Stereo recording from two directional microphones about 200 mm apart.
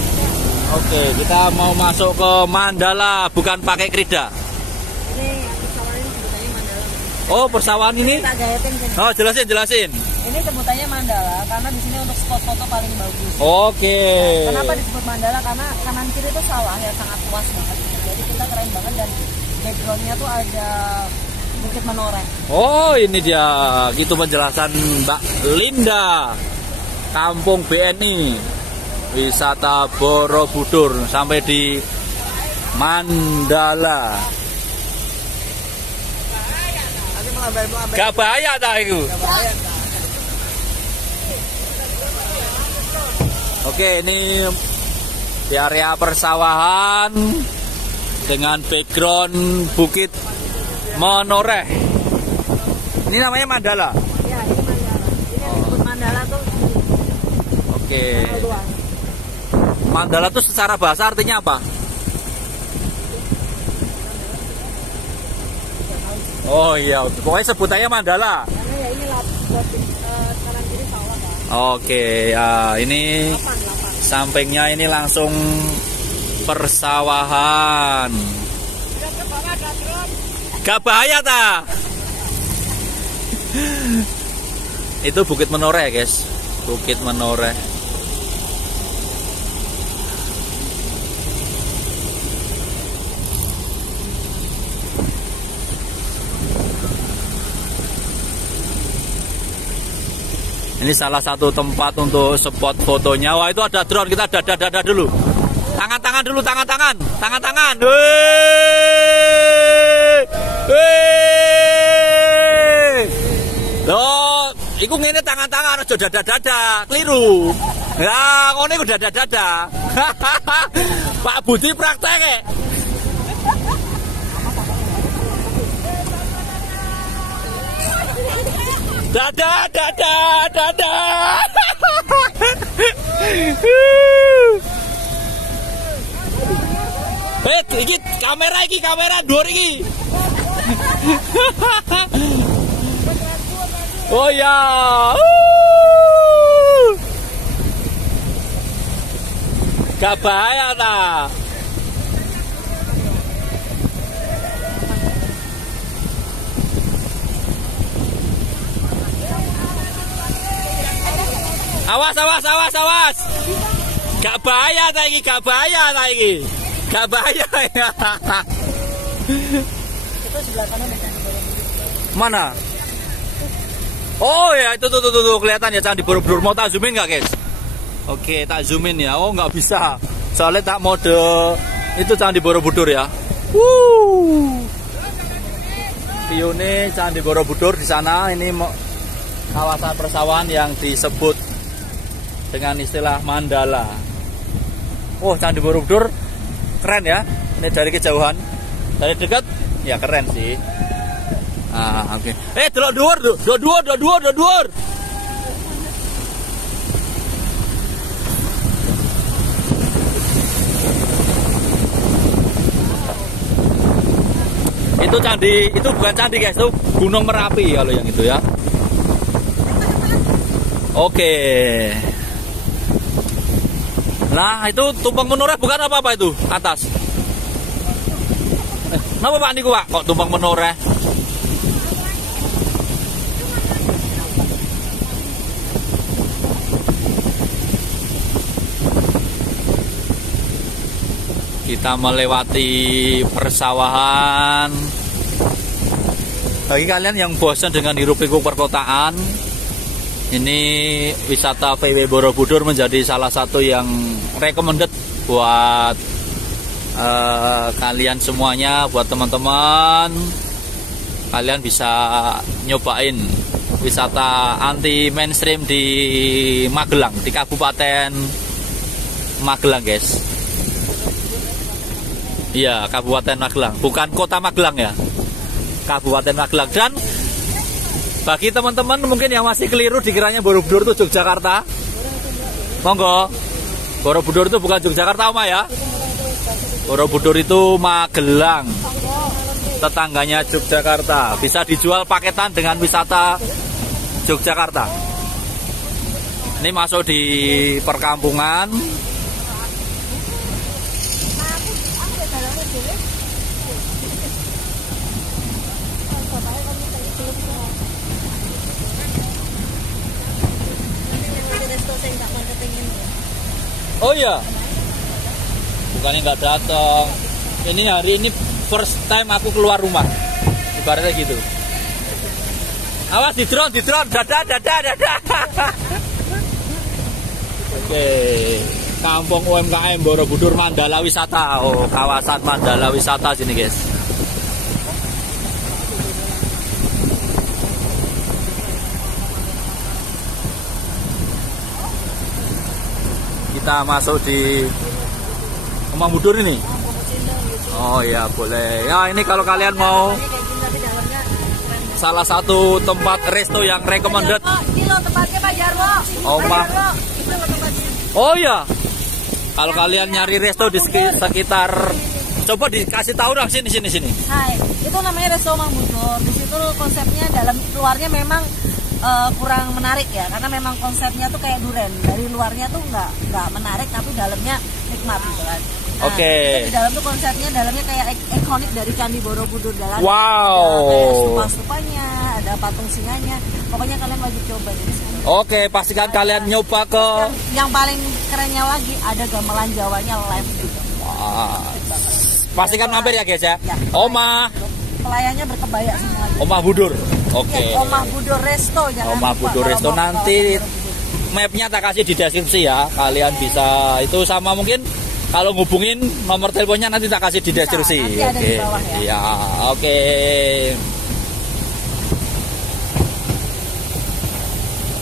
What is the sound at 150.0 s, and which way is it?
Speech, 25° left (ahead or behind).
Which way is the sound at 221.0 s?
Centre (ahead or behind).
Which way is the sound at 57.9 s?
20° left (ahead or behind).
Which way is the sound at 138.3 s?
30° left (ahead or behind).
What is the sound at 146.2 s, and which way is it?
Howl, 20° left (ahead or behind).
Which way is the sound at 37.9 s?
5° left (ahead or behind).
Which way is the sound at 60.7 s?
10° right (ahead or behind).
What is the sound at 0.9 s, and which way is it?
Speech, 30° left (ahead or behind).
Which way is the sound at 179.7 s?
15° left (ahead or behind).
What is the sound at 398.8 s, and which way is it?
Speech, 5° left (ahead or behind).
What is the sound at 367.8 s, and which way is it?
Speech, 5° left (ahead or behind).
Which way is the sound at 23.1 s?
25° left (ahead or behind).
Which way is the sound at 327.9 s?
30° left (ahead or behind).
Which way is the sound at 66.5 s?
25° right (ahead or behind).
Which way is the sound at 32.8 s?
15° left (ahead or behind).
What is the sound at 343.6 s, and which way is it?
Speech, 15° right (ahead or behind).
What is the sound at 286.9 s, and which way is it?
Speech, centre (ahead or behind).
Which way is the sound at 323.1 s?
30° left (ahead or behind).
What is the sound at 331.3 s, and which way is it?
Speech, 15° left (ahead or behind).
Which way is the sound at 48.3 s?
30° left (ahead or behind).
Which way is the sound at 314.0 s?
25° left (ahead or behind).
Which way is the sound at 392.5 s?
20° left (ahead or behind).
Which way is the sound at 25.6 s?
30° right (ahead or behind).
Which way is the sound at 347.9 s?
15° right (ahead or behind).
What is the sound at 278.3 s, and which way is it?
Speech, 5° right (ahead or behind).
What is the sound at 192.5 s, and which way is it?
Speech, 20° left (ahead or behind).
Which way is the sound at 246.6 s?
15° left (ahead or behind).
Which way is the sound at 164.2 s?
25° left (ahead or behind).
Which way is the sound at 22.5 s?
25° left (ahead or behind).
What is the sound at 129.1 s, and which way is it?
Speech, 30° left (ahead or behind).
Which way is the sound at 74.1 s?
5° left (ahead or behind).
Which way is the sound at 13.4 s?
25° left (ahead or behind).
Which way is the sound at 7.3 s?
30° right (ahead or behind).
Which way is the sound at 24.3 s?
10° left (ahead or behind).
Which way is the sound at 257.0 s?
10° left (ahead or behind).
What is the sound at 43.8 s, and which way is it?
Speech, 20° left (ahead or behind).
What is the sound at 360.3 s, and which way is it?
Speech, 15° left (ahead or behind).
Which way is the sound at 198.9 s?
25° left (ahead or behind).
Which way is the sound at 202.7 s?
15° right (ahead or behind).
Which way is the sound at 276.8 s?
Centre (ahead or behind).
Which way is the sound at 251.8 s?
15° right (ahead or behind).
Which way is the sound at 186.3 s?
20° left (ahead or behind).